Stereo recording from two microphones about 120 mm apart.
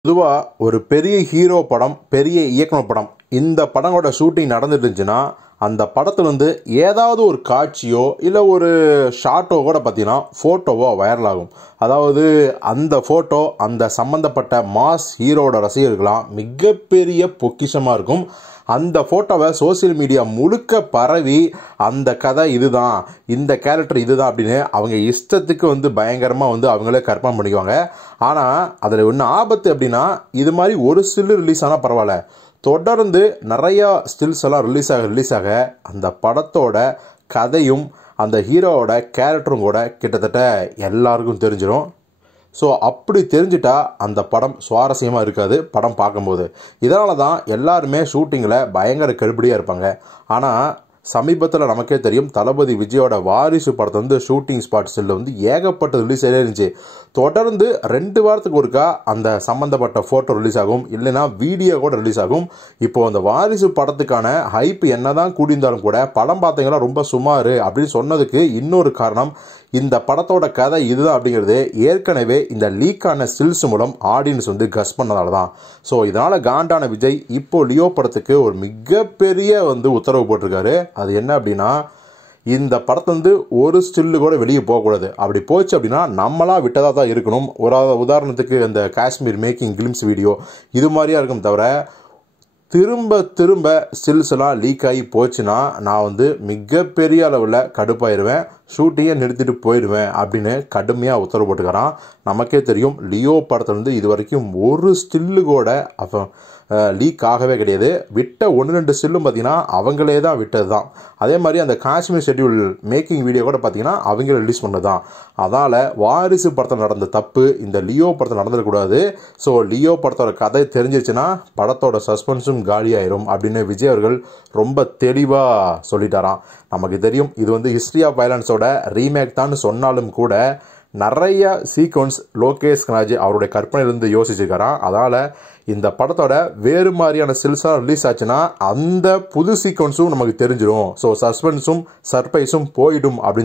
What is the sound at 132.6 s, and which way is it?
Speech, 15° right (ahead or behind).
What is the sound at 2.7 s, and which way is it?
Speech, 35° right (ahead or behind).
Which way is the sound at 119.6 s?
30° right (ahead or behind).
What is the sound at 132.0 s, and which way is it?
Speech, 30° right (ahead or behind).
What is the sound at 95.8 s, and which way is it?
Speech, 25° right (ahead or behind).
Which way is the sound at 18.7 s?
15° right (ahead or behind).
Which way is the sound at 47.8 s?
30° right (ahead or behind).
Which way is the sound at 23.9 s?
25° right (ahead or behind).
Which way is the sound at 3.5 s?
25° right (ahead or behind).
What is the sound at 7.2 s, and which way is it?
Speech, 35° right (ahead or behind).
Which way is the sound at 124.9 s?
15° right (ahead or behind).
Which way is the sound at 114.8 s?
20° right (ahead or behind).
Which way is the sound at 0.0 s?
20° right (ahead or behind).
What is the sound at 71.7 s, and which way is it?
Speech, 25° right (ahead or behind).